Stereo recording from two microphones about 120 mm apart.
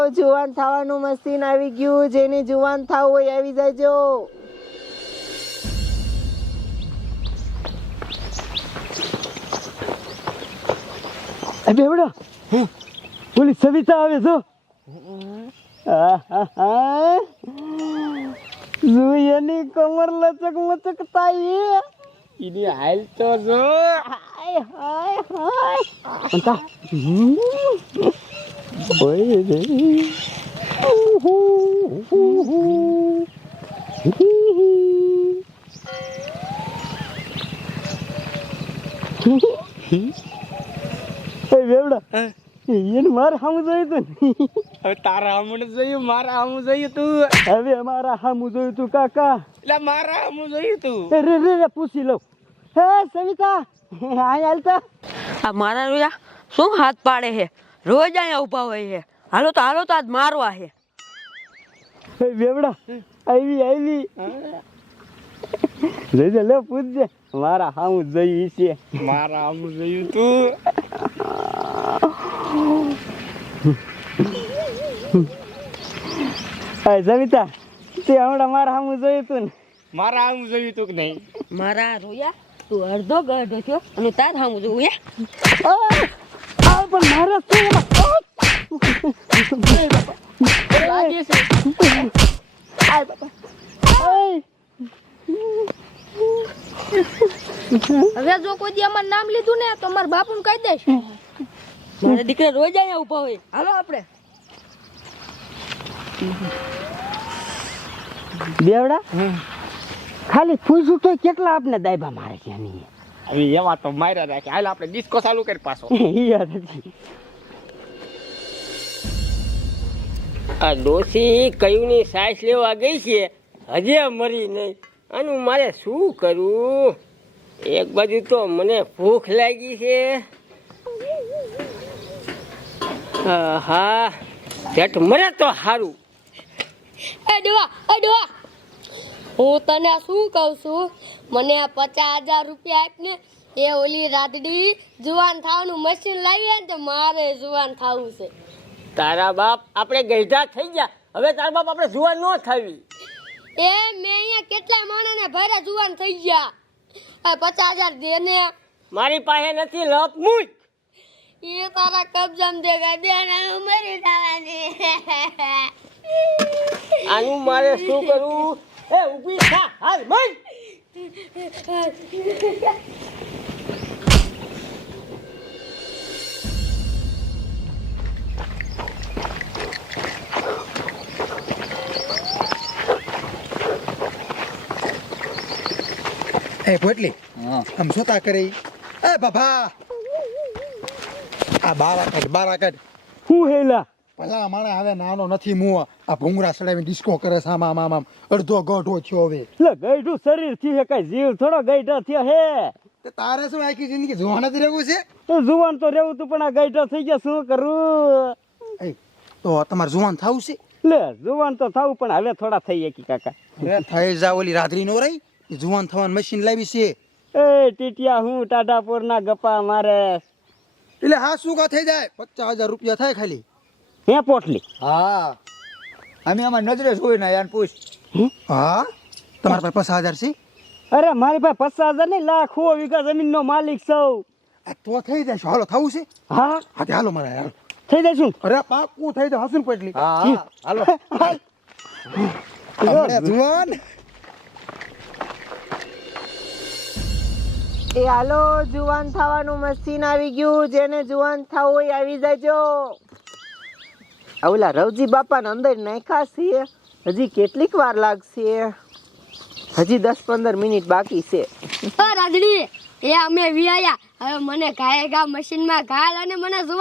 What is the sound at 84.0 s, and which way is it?
Speech, 80° left.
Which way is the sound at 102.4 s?
45° left (ahead or behind).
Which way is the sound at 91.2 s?
Centre (ahead or behind).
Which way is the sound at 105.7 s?
5° right (ahead or behind).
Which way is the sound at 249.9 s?
5° left (ahead or behind).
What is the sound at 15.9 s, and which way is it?
Speech, 5° left (ahead or behind).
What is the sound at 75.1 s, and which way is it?
Speech, centre (ahead or behind).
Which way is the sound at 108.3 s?
5° right (ahead or behind).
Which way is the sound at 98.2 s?
Centre (ahead or behind).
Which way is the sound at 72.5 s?
15° right (ahead or behind).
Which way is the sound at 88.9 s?
Centre (ahead or behind).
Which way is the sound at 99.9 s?
25° left (ahead or behind).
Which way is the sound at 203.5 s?
65° left (ahead or behind).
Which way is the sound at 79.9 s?
75° right (ahead or behind).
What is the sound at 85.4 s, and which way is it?
Speech, centre (ahead or behind).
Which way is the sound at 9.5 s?
50° right (ahead or behind).